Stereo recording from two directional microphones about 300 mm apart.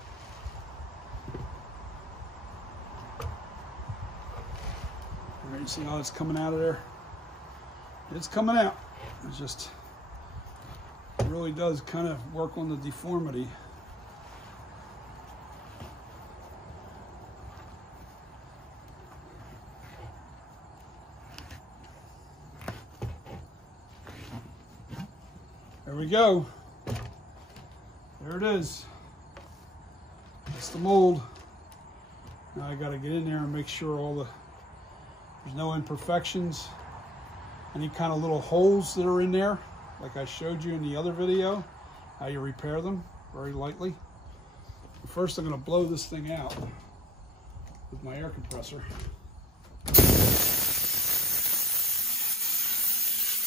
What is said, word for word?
You see how it's coming out of there? It's coming out. It's just, it really does kind of work on the deformity. There we go. There it is. That's the mold. Now I got to get in there and make sure all the there's no imperfections, any kind of little holes that are in there, like I showed you in the other video, how you repair them very lightly. First, I'm going to blow this thing out with my air compressor.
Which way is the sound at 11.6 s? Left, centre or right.
Centre.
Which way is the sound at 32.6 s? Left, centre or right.
Centre.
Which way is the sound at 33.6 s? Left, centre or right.
Centre.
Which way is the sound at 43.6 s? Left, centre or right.
Centre.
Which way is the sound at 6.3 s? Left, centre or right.
Centre.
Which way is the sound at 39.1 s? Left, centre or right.
Centre.